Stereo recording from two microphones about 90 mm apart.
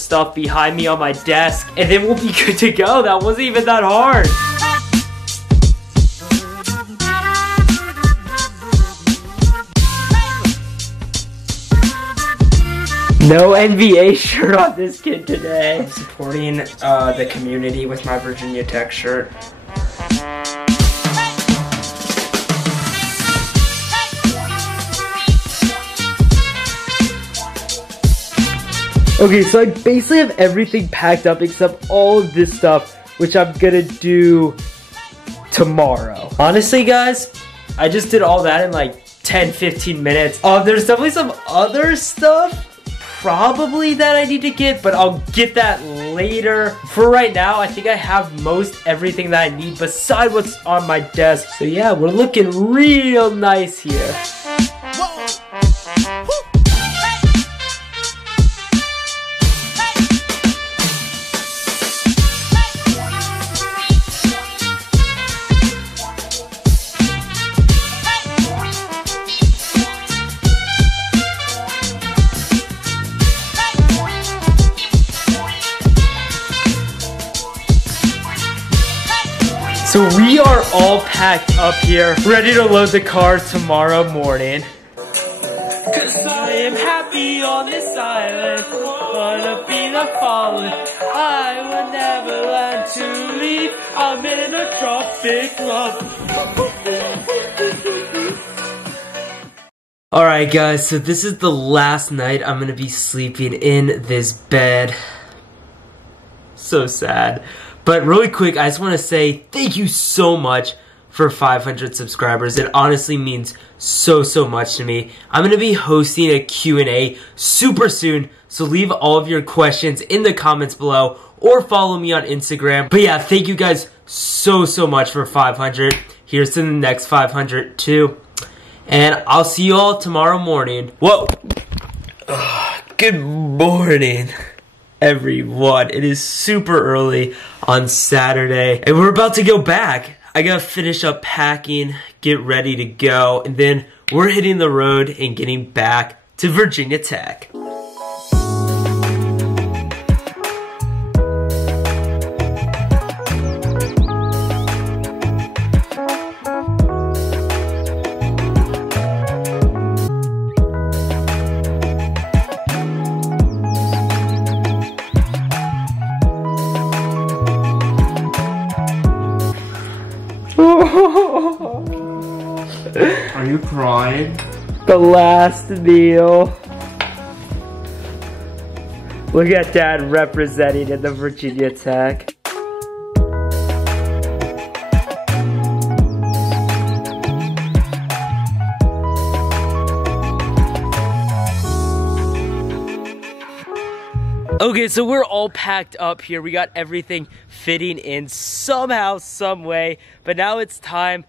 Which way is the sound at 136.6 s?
Centre (ahead or behind).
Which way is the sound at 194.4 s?
Centre (ahead or behind).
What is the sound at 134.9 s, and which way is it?
A man's voice, 15° right (ahead or behind).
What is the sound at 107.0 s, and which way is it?
A man's voice, 5° left (ahead or behind).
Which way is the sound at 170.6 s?
Centre (ahead or behind).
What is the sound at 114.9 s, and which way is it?
Speech, 5° right (ahead or behind).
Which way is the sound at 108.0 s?
10° right (ahead or behind).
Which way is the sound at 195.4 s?
70° left (ahead or behind).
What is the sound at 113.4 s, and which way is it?
Speech, 90° right.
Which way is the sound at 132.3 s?
10° left (ahead or behind).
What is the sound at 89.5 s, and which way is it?
Music, 20° right (ahead or behind).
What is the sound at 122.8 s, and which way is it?
Speech, 5° right (ahead or behind).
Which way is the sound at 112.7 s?
5° right (ahead or behind).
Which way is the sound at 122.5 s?
10° left (ahead or behind).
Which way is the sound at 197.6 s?
Centre (ahead or behind).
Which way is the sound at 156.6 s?
Centre (ahead or behind).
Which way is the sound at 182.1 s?
Centre (ahead or behind).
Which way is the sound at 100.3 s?
5° right (ahead or behind).